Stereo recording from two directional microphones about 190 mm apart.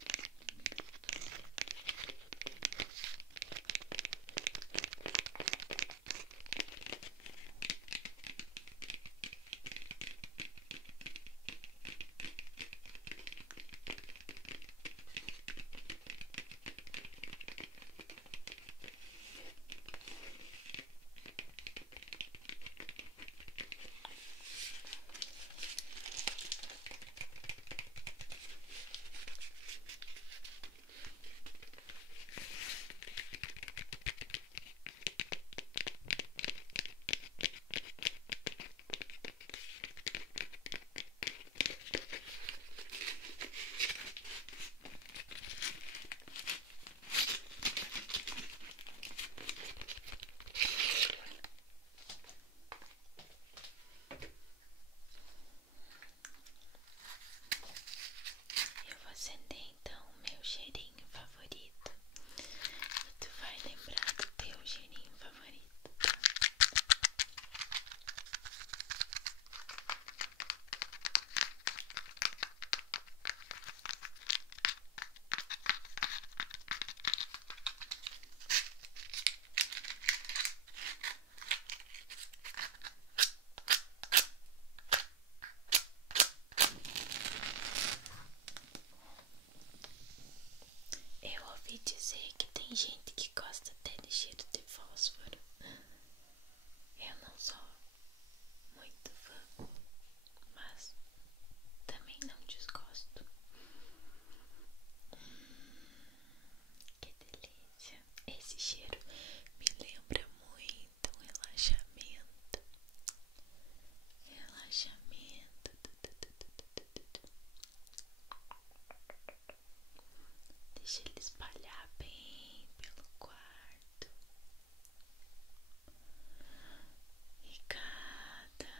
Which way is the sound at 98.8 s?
10° right (ahead or behind).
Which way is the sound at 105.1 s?
5° left (ahead or behind).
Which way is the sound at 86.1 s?
40° right (ahead or behind).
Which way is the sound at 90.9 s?
10° right (ahead or behind).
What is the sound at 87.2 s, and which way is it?
Fireworks, 90° right.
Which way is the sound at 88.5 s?
75° right (ahead or behind).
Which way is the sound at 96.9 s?
10° right (ahead or behind).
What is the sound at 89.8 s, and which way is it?
Hiss, 5° right (ahead or behind).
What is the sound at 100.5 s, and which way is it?
Whispering, 5° right (ahead or behind).